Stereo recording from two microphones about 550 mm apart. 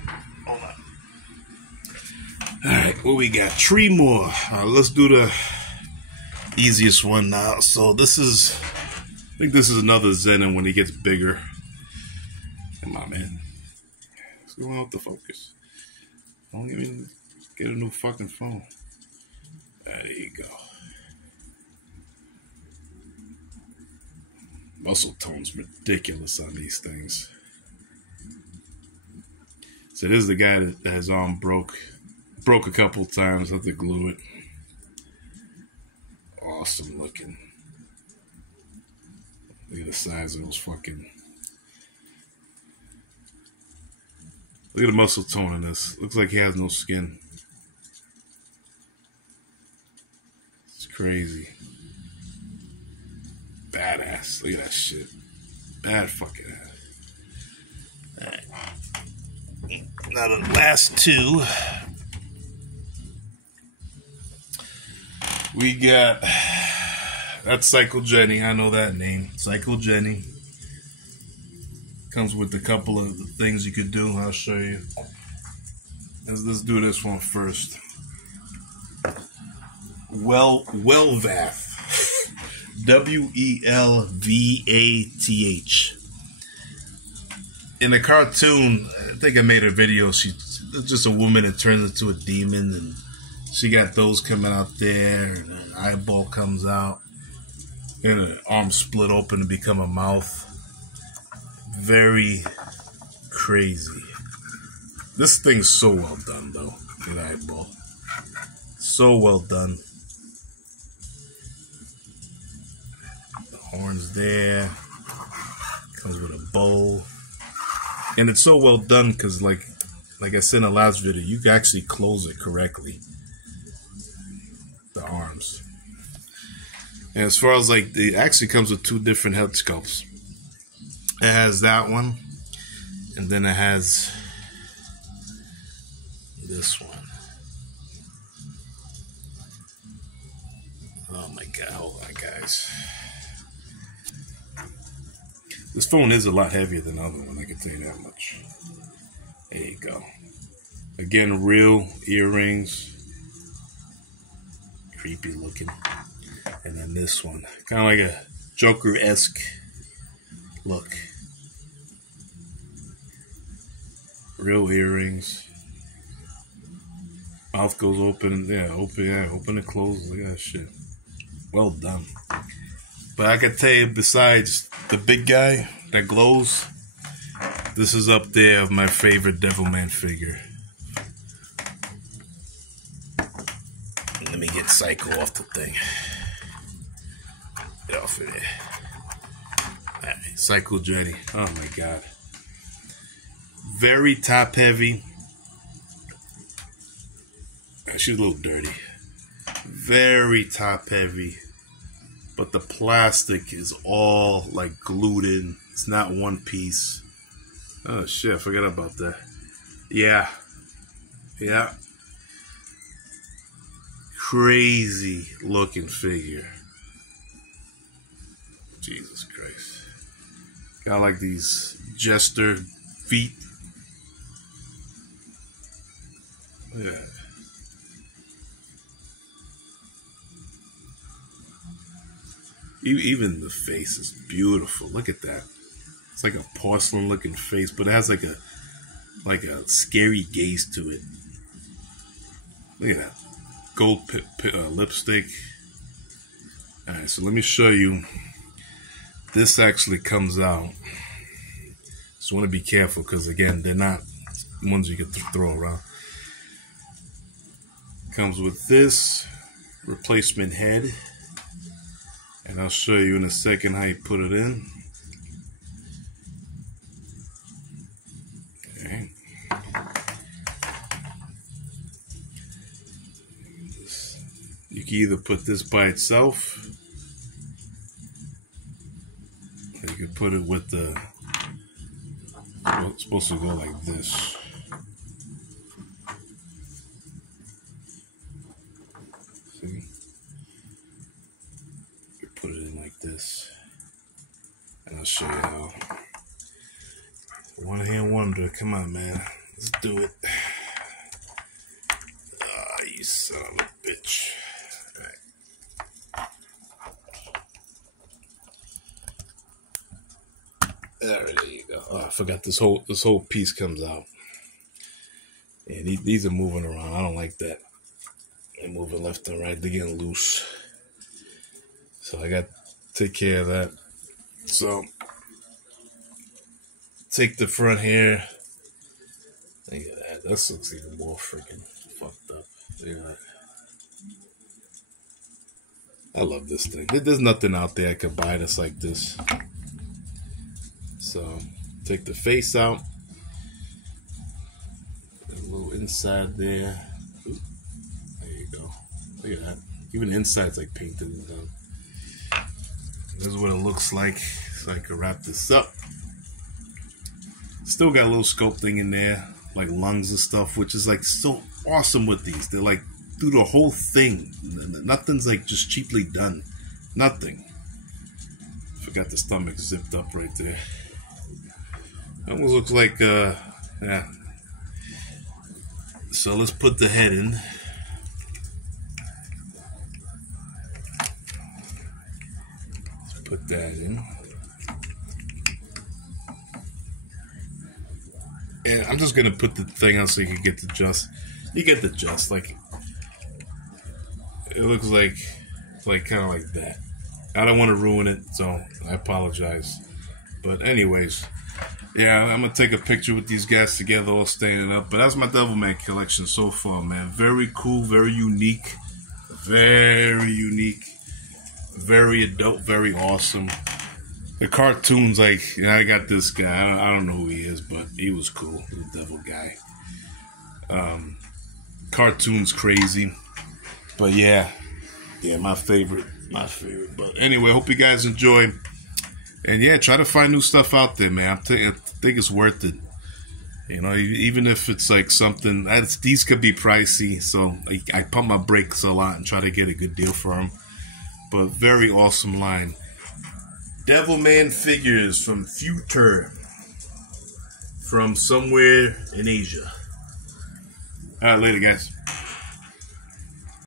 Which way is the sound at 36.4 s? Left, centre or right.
Right.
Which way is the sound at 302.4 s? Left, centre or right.
Right.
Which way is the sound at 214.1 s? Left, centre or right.
Right.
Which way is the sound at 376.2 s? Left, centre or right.
Right.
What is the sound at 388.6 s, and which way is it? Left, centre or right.
Speech, right.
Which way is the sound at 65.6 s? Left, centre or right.
Right.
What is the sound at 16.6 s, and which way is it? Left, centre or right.
Speech, right.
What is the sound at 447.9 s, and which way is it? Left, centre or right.
Speech, right.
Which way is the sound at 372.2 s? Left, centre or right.
Right.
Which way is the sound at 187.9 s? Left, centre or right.
Right.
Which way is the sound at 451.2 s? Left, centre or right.
Right.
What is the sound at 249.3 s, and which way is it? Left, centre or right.
Speech, right.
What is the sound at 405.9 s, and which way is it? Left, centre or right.
Speech, right.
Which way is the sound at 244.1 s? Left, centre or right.
Right.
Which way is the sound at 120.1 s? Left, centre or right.
Right.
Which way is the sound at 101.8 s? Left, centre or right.
Right.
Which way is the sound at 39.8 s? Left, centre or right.
Right.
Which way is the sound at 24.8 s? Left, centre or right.
Right.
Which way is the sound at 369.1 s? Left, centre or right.
Right.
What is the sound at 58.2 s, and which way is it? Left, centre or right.
Pig, right.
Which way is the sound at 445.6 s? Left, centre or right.
Right.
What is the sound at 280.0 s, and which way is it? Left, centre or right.
Speech, right.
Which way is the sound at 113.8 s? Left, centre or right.
Right.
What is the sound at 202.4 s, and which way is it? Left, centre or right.
Speech, right.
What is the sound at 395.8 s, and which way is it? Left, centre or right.
Speech, right.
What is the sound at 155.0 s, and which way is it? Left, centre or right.
Speech, right.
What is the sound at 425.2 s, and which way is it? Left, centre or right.
Speech, right.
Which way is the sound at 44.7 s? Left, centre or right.
Right.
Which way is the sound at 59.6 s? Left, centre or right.
Right.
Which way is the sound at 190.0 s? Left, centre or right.
Right.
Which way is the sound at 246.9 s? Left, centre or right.
Right.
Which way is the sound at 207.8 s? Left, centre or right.
Right.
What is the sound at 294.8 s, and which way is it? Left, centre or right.
Speech, right.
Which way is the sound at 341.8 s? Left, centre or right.
Right.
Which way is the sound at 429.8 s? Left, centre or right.
Right.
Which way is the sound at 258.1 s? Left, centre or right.
Right.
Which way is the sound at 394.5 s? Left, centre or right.
Right.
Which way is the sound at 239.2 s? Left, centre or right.
Right.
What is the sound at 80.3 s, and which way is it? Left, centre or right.
Speech, right.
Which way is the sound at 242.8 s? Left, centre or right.
Right.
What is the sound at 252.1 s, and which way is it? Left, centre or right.
Speech, right.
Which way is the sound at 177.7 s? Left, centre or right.
Right.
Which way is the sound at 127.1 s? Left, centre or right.
Right.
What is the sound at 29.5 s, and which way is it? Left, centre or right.
Speech, right.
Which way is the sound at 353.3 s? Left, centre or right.
Right.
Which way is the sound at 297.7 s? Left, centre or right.
Right.